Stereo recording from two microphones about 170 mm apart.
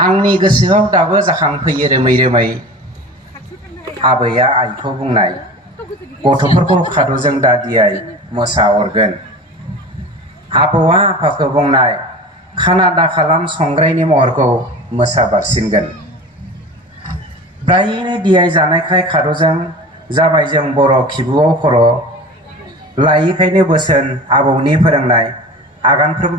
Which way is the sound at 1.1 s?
50° right (ahead or behind).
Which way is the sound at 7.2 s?
30° right (ahead or behind).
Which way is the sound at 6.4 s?
35° left (ahead or behind).